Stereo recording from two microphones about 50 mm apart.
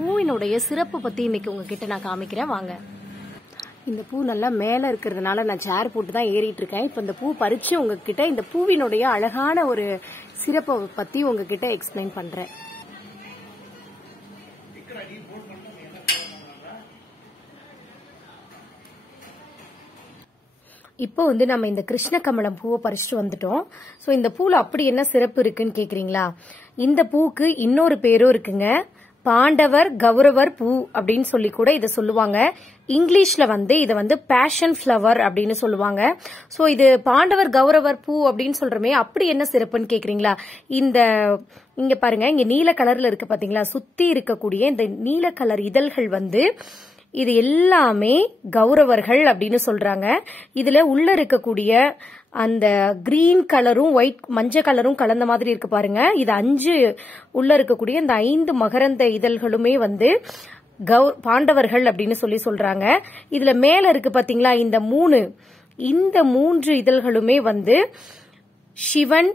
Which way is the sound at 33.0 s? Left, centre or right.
Centre.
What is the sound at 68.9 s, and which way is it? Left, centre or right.
A woman's voice, left.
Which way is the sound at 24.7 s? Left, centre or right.
Left.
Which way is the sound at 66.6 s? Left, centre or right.
Left.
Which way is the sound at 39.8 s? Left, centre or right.
Centre.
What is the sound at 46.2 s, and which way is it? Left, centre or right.
A woman's voice, centre.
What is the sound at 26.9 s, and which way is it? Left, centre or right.
A woman's voice, left.